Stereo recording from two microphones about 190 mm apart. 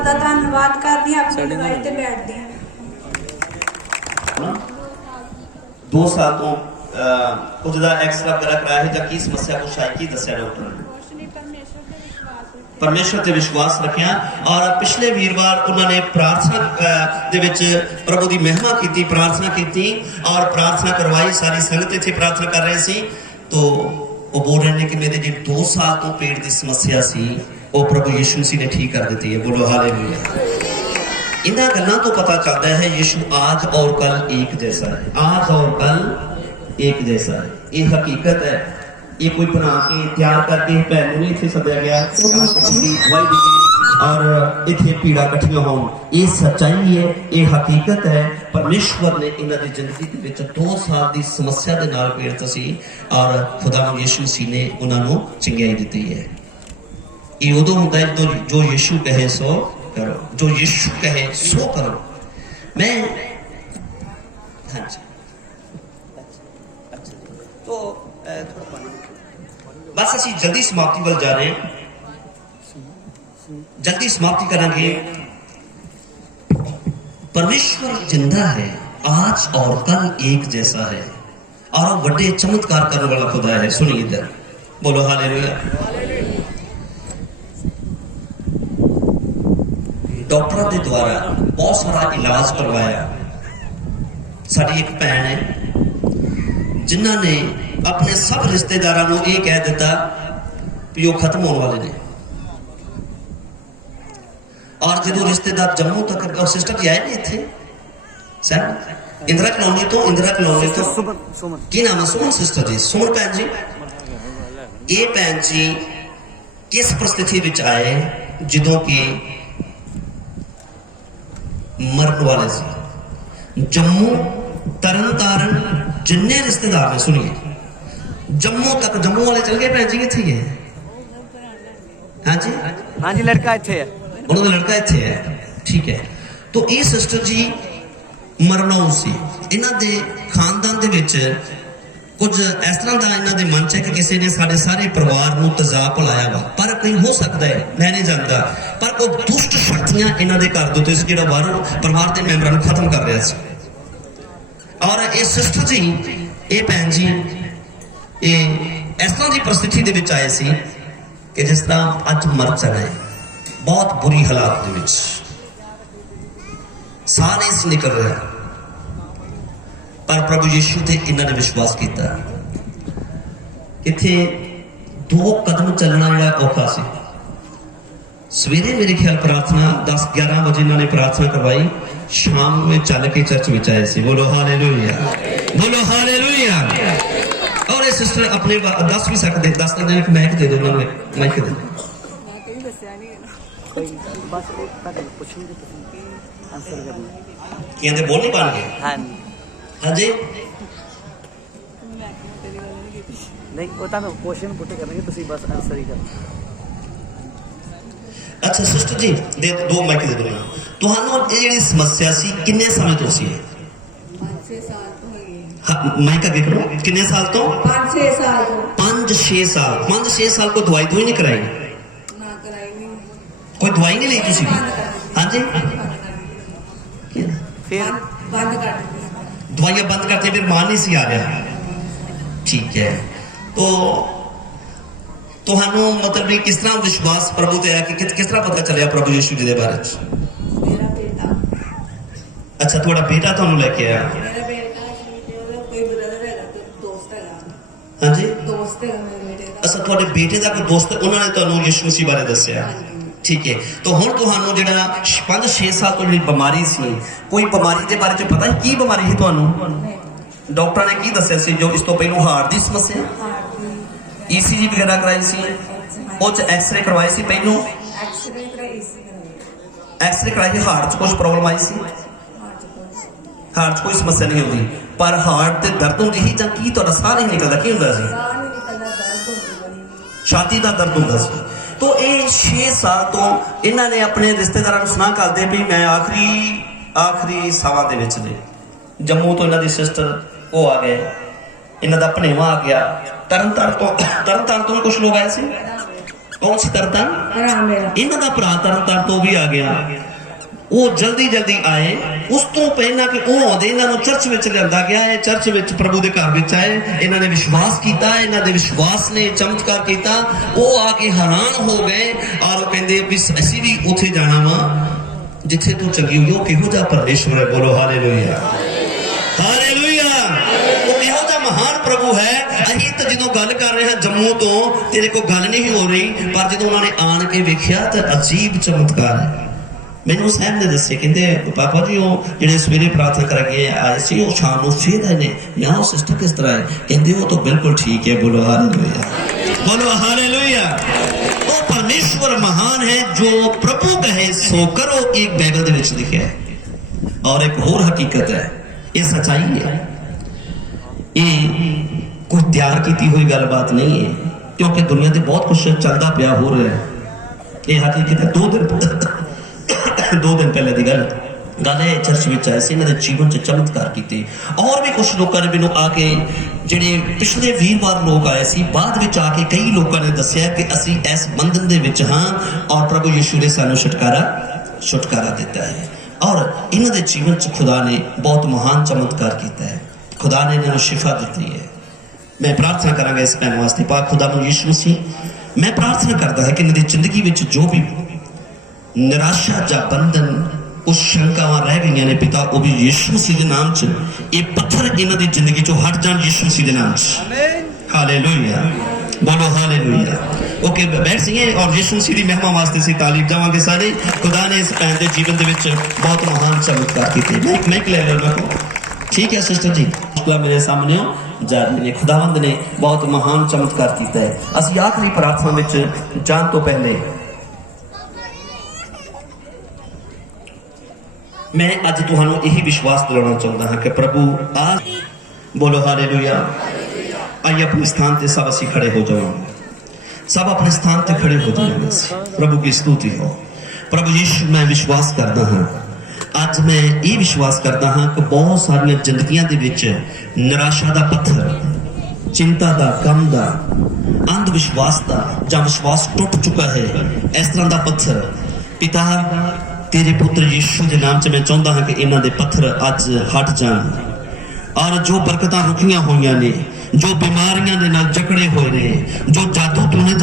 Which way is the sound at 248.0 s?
45° right (ahead or behind).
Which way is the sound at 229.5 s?
50° right (ahead or behind).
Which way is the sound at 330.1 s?
40° right (ahead or behind).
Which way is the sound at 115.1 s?
50° right (ahead or behind).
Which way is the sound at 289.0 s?
30° right (ahead or behind).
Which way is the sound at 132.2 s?
60° right (ahead or behind).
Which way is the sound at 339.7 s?
35° right (ahead or behind).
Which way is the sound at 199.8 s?
45° right (ahead or behind).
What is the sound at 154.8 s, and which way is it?
A man's voice, 60° right (ahead or behind).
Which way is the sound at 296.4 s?
35° right (ahead or behind).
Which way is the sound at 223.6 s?
45° right (ahead or behind).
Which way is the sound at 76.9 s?
50° right (ahead or behind).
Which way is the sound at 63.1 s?
60° right (ahead or behind).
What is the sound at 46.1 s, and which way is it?
A man's voice, 20° right (ahead or behind).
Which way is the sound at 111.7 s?
60° right (ahead or behind).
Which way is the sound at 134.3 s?
55° right (ahead or behind).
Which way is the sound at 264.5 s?
10° left (ahead or behind).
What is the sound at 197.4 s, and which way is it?
A man's voice, 35° right (ahead or behind).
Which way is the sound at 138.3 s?
60° right (ahead or behind).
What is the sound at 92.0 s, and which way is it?
A man's voice, 60° right (ahead or behind).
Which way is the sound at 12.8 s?
35° right (ahead or behind).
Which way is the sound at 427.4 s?
40° right (ahead or behind).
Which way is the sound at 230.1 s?
45° right (ahead or behind).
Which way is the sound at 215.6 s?
40° right (ahead or behind).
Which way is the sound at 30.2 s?
45° left (ahead or behind).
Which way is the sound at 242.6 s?
40° right (ahead or behind).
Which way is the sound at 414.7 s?
15° left (ahead or behind).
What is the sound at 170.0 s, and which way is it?
A man's voice, 60° right (ahead or behind).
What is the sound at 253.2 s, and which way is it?
A man's voice, 45° right (ahead or behind).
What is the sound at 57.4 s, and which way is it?
Speech, 60° right (ahead or behind).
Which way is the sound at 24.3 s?
45° right (ahead or behind).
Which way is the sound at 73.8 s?
60° right (ahead or behind).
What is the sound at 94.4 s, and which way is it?
A man's voice, 55° right (ahead or behind).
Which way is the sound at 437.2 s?
40° right (ahead or behind).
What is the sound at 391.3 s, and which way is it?
A man's voice, 40° right (ahead or behind).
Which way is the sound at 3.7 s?
65° left (ahead or behind).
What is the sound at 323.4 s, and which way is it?
A man's voice, 45° right (ahead or behind).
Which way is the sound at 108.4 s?
55° right (ahead or behind).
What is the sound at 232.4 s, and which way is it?
A man's voice, 45° right (ahead or behind).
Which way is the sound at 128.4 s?
55° right (ahead or behind).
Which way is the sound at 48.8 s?
50° right (ahead or behind).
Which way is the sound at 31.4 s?
50° right (ahead or behind).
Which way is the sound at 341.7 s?
40° right (ahead or behind).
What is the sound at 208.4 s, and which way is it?
A man's voice, 45° right (ahead or behind).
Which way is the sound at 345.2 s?
40° right (ahead or behind).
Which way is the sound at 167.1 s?
60° right (ahead or behind).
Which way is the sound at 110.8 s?
15° right (ahead or behind).